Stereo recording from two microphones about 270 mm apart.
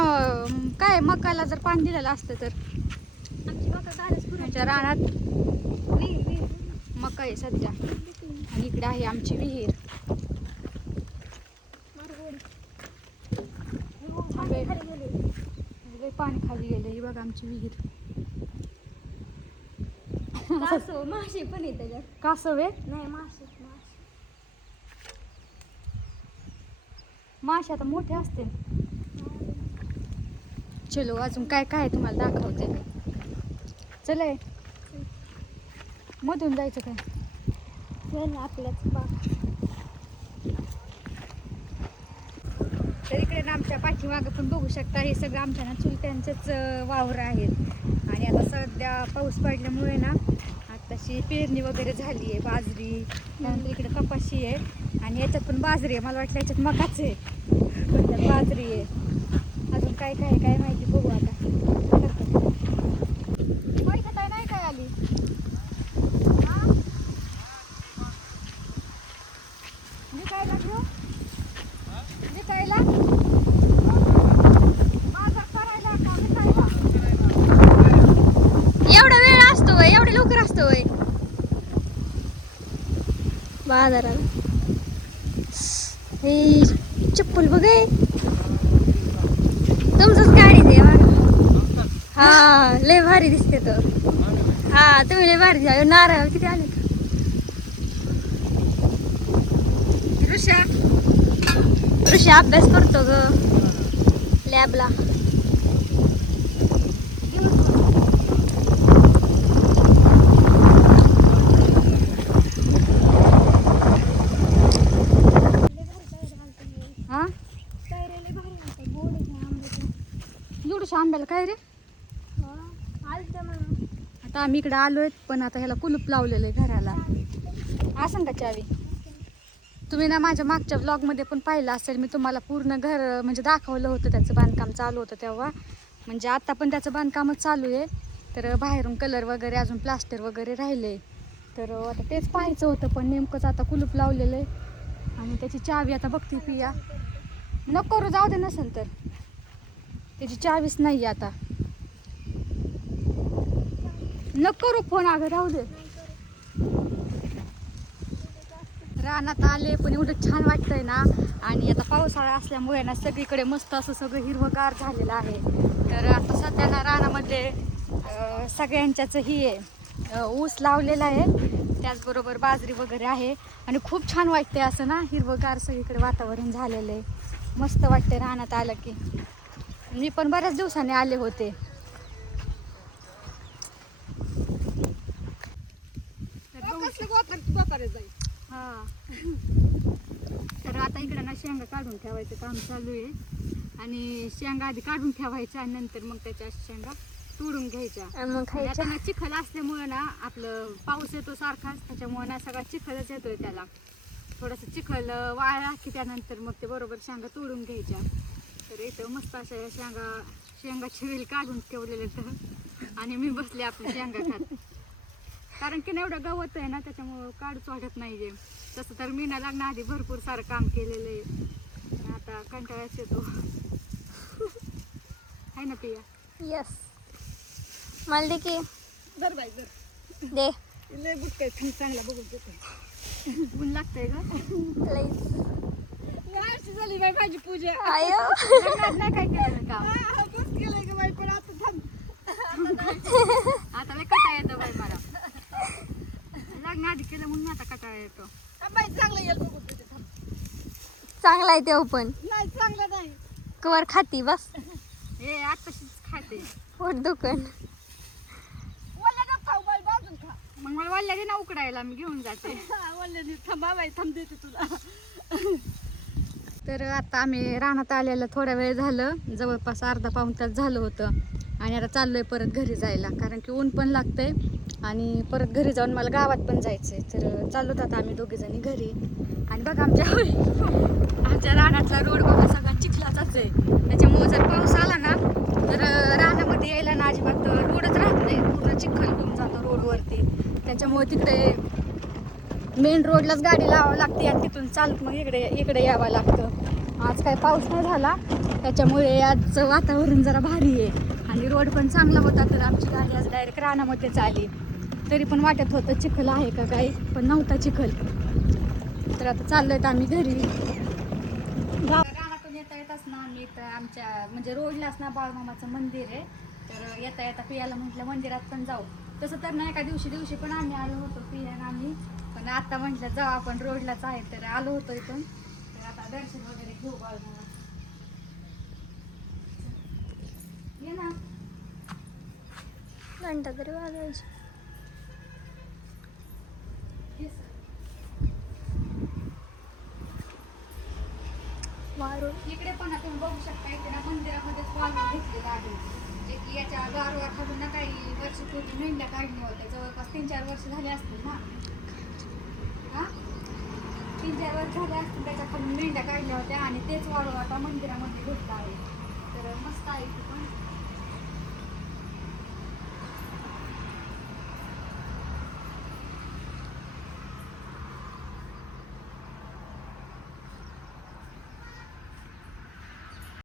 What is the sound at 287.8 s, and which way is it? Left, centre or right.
Vehicle, centre.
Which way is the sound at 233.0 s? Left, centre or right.
Right.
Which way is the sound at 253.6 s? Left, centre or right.
Centre.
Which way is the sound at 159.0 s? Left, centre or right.
Centre.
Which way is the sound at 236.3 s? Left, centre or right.
Right.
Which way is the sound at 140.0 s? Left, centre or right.
Centre.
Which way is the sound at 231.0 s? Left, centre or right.
Right.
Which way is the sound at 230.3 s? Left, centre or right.
Centre.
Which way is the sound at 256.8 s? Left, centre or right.
Centre.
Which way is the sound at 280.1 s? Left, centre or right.
Centre.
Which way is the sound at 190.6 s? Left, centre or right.
Centre.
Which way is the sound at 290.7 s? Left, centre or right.
Centre.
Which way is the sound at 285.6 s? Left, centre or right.
Centre.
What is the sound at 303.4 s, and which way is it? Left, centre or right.
Speech, centre.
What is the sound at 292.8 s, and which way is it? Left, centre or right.
Speech, centre.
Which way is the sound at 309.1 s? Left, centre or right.
Centre.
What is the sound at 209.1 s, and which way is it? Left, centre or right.
Speech, centre.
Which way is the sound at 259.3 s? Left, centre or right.
Right.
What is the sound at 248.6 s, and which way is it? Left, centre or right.
Speech, right.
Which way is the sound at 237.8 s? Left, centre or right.
Centre.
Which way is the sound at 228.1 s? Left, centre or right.
Centre.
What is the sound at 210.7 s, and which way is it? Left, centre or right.
Speech, centre.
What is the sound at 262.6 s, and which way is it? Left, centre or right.
Speech, right.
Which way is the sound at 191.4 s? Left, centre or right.
Centre.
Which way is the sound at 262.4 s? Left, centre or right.
Right.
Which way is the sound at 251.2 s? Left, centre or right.
Centre.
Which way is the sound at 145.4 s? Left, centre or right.
Centre.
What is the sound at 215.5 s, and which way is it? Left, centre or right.
Speech, centre.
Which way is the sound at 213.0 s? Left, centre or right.
Centre.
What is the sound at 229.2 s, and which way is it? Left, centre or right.
Speech, right.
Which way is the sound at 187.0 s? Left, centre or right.
Right.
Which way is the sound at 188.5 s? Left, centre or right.
Centre.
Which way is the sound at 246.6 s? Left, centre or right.
Centre.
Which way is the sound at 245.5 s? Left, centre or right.
Centre.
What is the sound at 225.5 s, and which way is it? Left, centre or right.
Speech, centre.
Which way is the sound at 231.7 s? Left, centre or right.
Right.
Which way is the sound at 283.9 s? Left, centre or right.
Centre.